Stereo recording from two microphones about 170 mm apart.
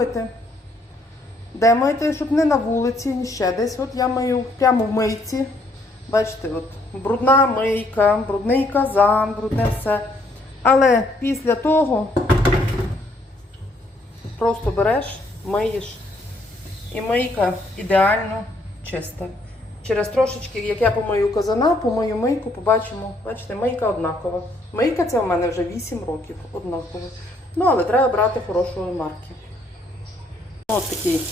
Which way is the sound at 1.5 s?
20° left (ahead or behind).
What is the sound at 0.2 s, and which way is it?
A woman's voice, 15° left (ahead or behind).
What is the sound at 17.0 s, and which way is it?
A woman's voice, 10° left (ahead or behind).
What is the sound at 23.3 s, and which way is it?
A woman's voice, 10° left (ahead or behind).